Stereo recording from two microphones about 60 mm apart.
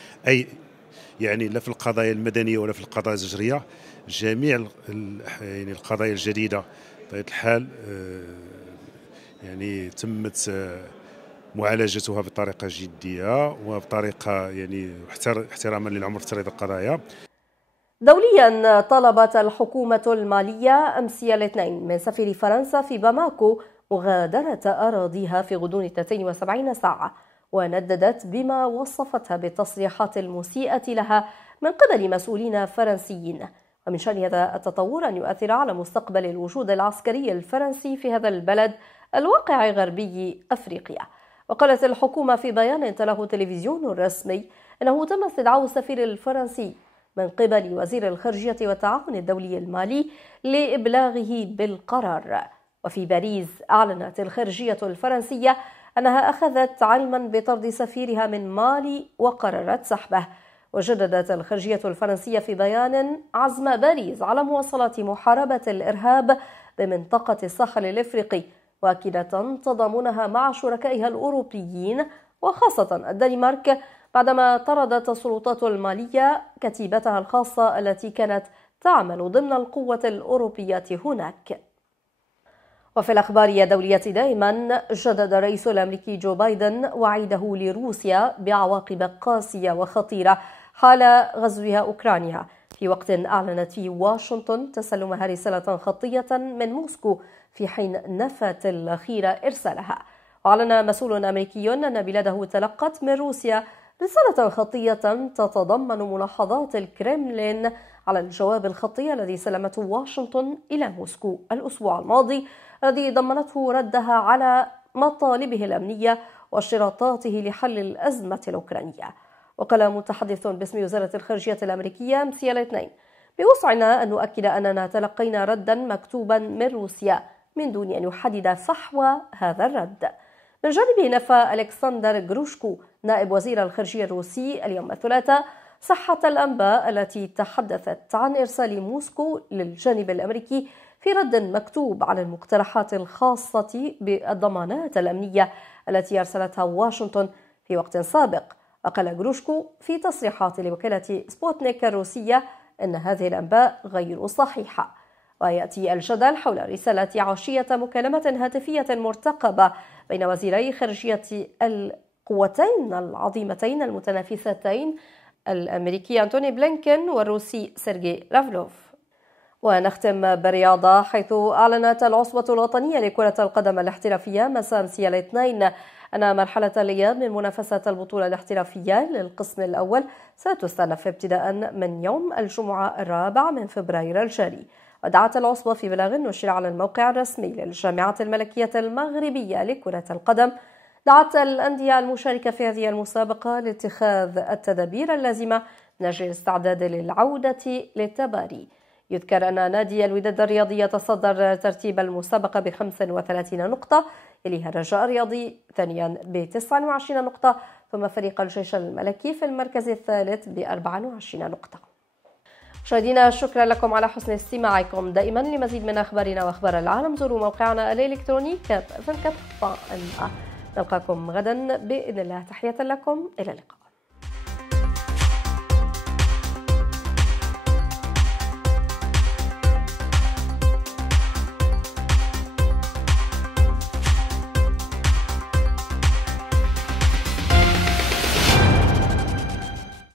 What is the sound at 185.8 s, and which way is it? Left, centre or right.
A woman's voice, left.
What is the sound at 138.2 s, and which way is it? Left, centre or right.
A woman's voice, left.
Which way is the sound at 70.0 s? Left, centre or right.
Left.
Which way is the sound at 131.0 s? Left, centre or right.
Left.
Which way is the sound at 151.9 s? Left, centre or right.
Left.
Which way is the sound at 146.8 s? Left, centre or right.
Left.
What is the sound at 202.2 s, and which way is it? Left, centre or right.
A woman's voice, left.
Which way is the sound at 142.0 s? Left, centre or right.
Left.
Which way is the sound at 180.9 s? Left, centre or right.
Left.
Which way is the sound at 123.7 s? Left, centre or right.
Left.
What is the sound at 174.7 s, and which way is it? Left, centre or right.
A woman's voice, left.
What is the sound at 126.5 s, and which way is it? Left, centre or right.
Speech, left.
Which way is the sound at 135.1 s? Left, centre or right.
Left.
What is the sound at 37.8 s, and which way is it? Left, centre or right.
A woman's voice, centre.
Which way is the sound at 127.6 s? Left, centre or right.
Left.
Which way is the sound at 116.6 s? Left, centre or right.
Left.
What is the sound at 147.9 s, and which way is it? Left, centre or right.
A woman's voice, left.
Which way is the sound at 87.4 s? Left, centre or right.
Left.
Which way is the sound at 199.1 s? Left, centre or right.
Centre.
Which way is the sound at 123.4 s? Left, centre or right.
Left.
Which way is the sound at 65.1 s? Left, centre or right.
Left.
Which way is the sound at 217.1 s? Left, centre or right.
Centre.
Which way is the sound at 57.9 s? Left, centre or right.
Left.